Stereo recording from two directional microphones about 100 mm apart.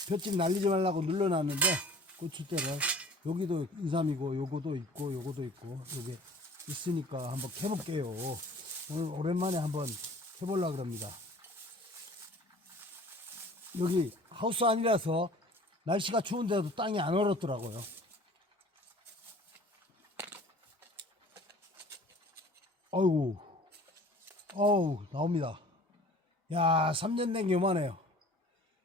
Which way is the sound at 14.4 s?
65° right (ahead or behind).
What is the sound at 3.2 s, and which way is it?
Speech, 55° right (ahead or behind).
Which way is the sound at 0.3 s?
60° right (ahead or behind).